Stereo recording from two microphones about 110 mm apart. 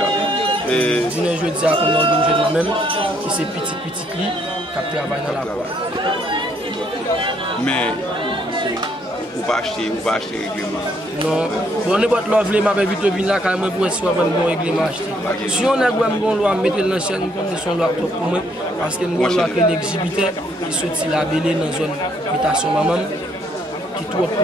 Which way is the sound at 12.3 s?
10° right (ahead or behind).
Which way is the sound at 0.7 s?
10° left (ahead or behind).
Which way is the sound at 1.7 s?
55° right (ahead or behind).